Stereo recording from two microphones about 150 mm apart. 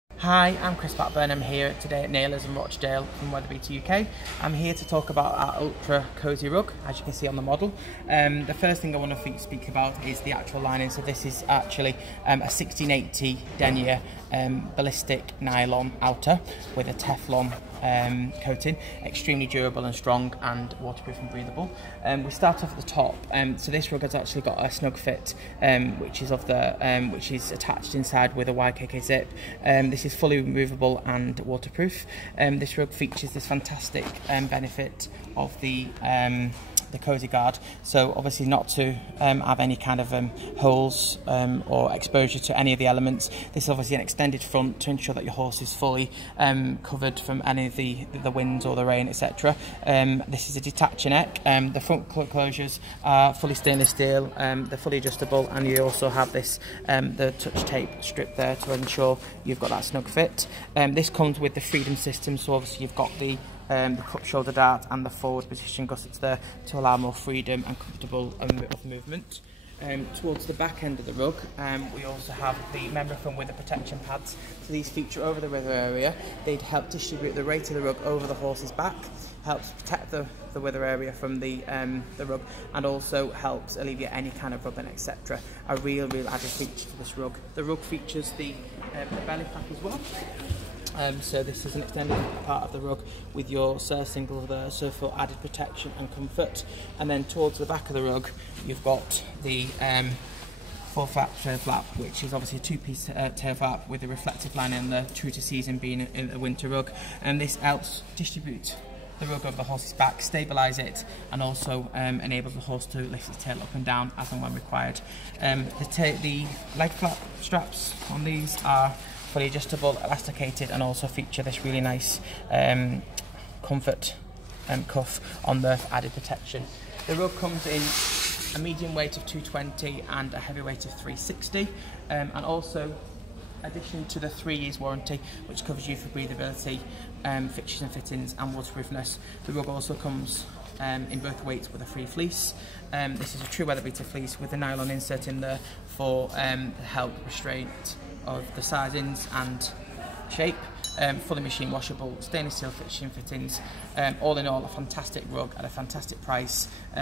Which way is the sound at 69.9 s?
60° right (ahead or behind).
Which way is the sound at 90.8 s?
30° right (ahead or behind).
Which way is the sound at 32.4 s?
70° right (ahead or behind).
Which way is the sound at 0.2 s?
10° right (ahead or behind).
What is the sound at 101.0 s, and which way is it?
Speech, 20° right (ahead or behind).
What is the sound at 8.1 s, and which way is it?
Speech, 65° right (ahead or behind).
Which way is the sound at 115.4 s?
10° right (ahead or behind).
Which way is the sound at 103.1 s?
55° right (ahead or behind).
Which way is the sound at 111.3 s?
50° right (ahead or behind).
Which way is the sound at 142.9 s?
Centre (ahead or behind).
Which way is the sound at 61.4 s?
60° right (ahead or behind).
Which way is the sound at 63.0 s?
30° right (ahead or behind).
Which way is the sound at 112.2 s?
55° right (ahead or behind).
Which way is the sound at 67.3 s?
55° right (ahead or behind).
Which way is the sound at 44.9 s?
55° right (ahead or behind).